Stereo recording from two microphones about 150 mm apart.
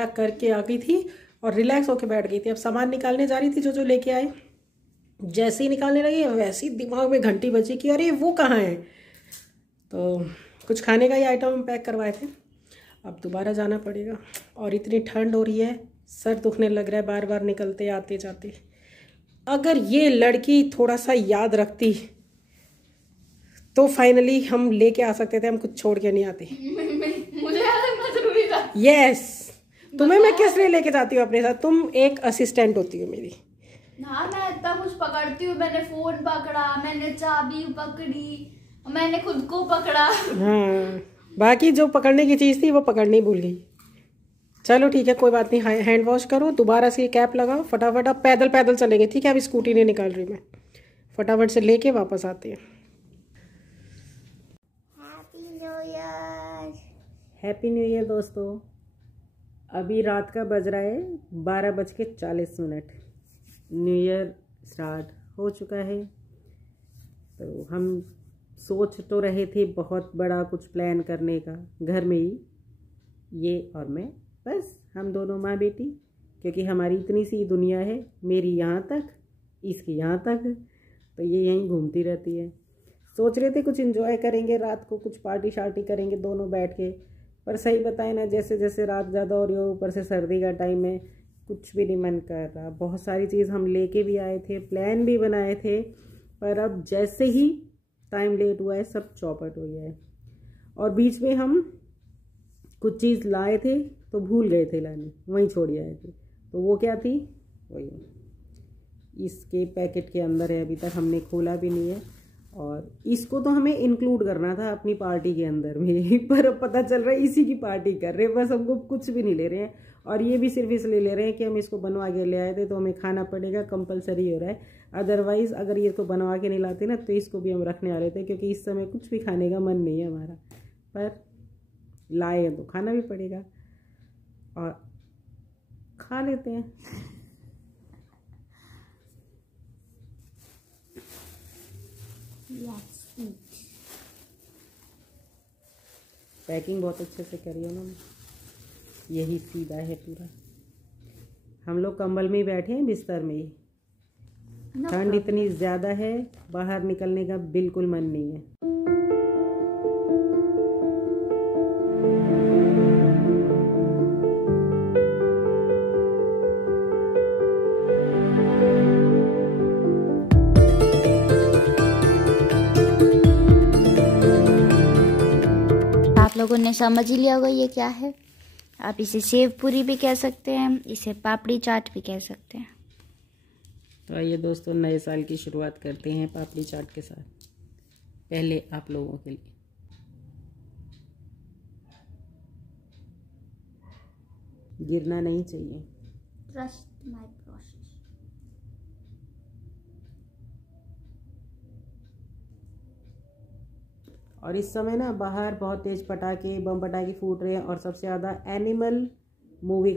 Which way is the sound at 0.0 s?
Centre (ahead or behind).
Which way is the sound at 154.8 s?
15° left (ahead or behind).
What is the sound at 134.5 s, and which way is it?
Speech, 20° left (ahead or behind).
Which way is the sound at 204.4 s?
20° left (ahead or behind).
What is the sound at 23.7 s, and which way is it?
A woman's voice, centre (ahead or behind).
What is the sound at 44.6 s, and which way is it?
A woman's voice, 5° left (ahead or behind).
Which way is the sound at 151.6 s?
15° left (ahead or behind).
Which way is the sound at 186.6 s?
85° left.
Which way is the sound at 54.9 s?
15° right (ahead or behind).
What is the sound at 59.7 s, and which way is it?
Speech, 15° left (ahead or behind).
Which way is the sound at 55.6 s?
15° right (ahead or behind).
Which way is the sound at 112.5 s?
20° left (ahead or behind).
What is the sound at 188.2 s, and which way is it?
Speech, 85° left.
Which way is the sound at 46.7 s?
5° left (ahead or behind).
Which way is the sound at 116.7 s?
15° left (ahead or behind).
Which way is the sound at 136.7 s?
20° right (ahead or behind).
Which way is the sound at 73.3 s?
15° left (ahead or behind).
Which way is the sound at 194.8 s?
20° left (ahead or behind).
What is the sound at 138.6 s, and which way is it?
Snort, 20° right (ahead or behind).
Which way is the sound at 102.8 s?
15° left (ahead or behind).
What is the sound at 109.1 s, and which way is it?
Speech, 20° left (ahead or behind).